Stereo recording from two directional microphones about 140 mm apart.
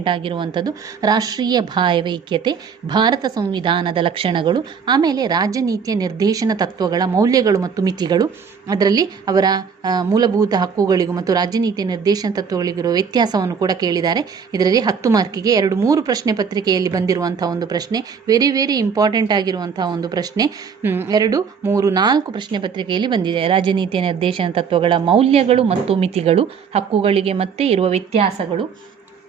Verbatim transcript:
ಆಗಿರುವಂಥದ್ದು ರಾಷ್ಟ್ರೀಯ ಭಾವೈಕ್ಯತೆ, ಭಾರತ ಸಂವಿಧಾನದ ಲಕ್ಷಣಗಳು, ಆಮೇಲೆ ರಾಜನೀತಿಯ ನಿರ್ದೇಶನ ತತ್ವಗಳ ಮೌಲ್ಯಗಳು ಮತ್ತು ಮಿತಿಗಳು, ಅದರಲ್ಲಿ ಅವರ ಮೂಲಭೂತ ಹಕ್ಕುಗಳಿಗೂ ಮತ್ತು ರಾಜನೀತಿಯ ನಿರ್ದೇಶನ ತತ್ವಗಳಿಗಿರುವ ವ್ಯತ್ಯಾಸವನ್ನು ಕೂಡ ಕೇಳಿದ್ದಾರೆ. ಇದರಲ್ಲಿ ಹತ್ತು ಮಾರ್ಕಿಗೆ ಎರಡು ಮೂರು ಪ್ರಶ್ನೆ ಪತ್ರಿಕೆಯಲ್ಲಿ ಬಂದಿರುವಂಥ ಒಂದು ಪ್ರಶ್ನೆ, ವೆರಿ ವೆರಿ ಇಂಪಾರ್ಟೆಂಟ್ ಆಗಿರುವಂಥ ಒಂದು ಪ್ರಶ್ನೆ. ಎರಡು ಮೂರು ನಾಲ್ಕು ಪ್ರಶ್ನೆ ಪತ್ರಿಕೆಯಲ್ಲಿ ಬಂದಿದೆ. ರಾಜನೀತಿಯ ನಿರ್ದೇಶನ ತತ್ವಗಳ ಮೌಲ್ಯಗಳು ಮತ್ತು ಮಿತಿಗಳು, ಹಕ್ಕುಗಳಿಗೆ ಮತ್ತೆ ಇರುವ ವ್ಯತ್ಯಾಸಗಳು,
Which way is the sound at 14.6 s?
25° right (ahead or behind).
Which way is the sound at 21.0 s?
30° right (ahead or behind).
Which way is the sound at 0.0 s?
35° right (ahead or behind).